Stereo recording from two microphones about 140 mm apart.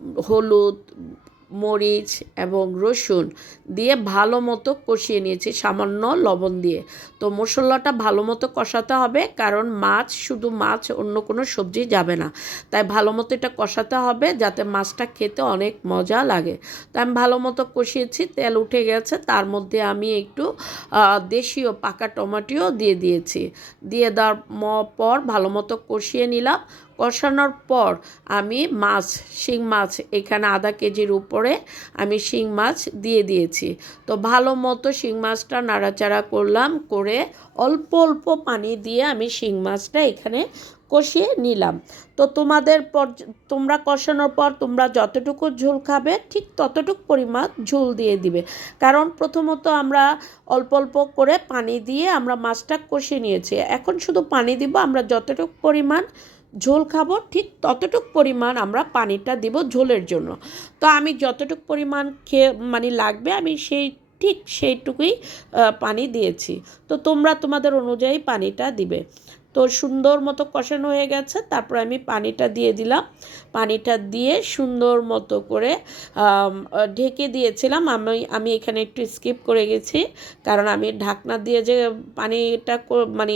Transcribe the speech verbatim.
হলুদ, মরিচ এবং রসুন দিয়ে ভালো মতো কষিয়ে নিয়েছি সামান্য লবণ দিয়ে। তো মশলাটা ভালো মতো কষাতে হবে, কারণ মাছ শুধু মাছ, অন্য কোনো সবজি যাবে না। তাই ভালো মতো এটা কষাতে হবে যাতে মাছটা খেতে অনেক মজা লাগে। তো আমি ভালো মতো কষিয়েছি, তেল উঠে গেছে। তার মধ্যে আমি একটু দেশীয় পাকা টমেটোও দিয়ে দিয়েছি। দিয়ে দেওয়ার পর ভালো মতো কষিয়ে নিলাম। কষানোর পর আমি মাছ, শিং মাছ, এখানে আধা কেজির উপরে আমি শিং মাছ দিয়ে দিয়েছি। তো ভালো মতো শিং মাছটা নাড়াচাড়া করলাম, করে অল্প অল্প পানি দিয়ে আমি শিং মাছটা এখানে কষিয়ে নিলাম। তো তোমাদের পর তোমরা কষানোর পর তোমরা যতটুকু ঝোল খাবে ঠিক ততটুকু পরিমাণ ঝোল দিয়ে দিবে, কারণ প্রথমত আমরা অল্প অল্প করে পানি দিয়ে আমরা মাছটা কষিয়ে নিয়েছি। এখন শুধু পানি দিব, আমরা যতটুকু পরিমাণ ঝোল খাবো ঠিক ততটুক পরিমাণ আমরা পানিটা দিব ঝোলের জন্য। তো আমি যতটুক পরিমাণ খেয়ে মানে লাগবে আমি সেই ঠিক সেইটুকুই পানি দিয়েছি। তো তোমরা তোমাদের অনুযায়ী পানিটা দিবে। তো সুন্দর মতো কষানো হয়ে গেছে, তারপর আমি পানিটা দিয়ে দিলাম। পানিটা দিয়ে সুন্দর মতো করে ঢেকে দিয়েছিলাম। আমি আমি এখানে একটু স্কিপ করে গেছি, কারণ আমি ঢাকনা দিয়ে যে পানিটা মানে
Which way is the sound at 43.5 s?
5° right (ahead or behind).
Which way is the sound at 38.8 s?
Centre (ahead or behind).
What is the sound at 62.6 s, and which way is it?
Speech, 10° right (ahead or behind).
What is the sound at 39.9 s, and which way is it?
Speech, 20° right (ahead or behind).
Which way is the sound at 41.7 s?
10° right (ahead or behind).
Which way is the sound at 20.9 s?
10° right (ahead or behind).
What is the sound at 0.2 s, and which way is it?
Speech, 10° right (ahead or behind).